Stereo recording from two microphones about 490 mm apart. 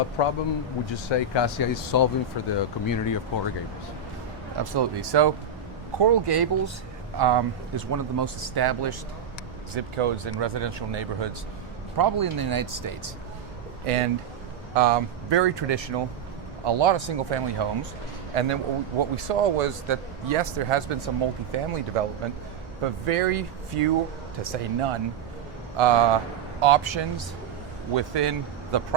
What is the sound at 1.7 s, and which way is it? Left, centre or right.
Speech, left.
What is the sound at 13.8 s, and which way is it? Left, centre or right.
Speech, right.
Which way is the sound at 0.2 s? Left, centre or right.
Left.